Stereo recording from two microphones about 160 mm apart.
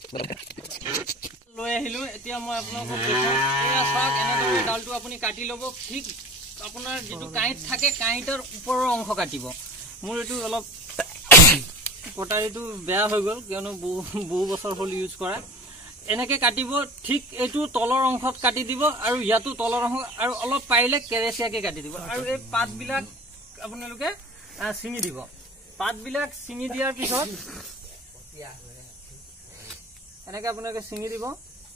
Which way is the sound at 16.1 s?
10° right (ahead or behind).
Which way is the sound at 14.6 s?
20° right (ahead or behind).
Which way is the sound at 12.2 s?
20° right (ahead or behind).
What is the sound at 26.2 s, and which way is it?
Speech, 5° right (ahead or behind).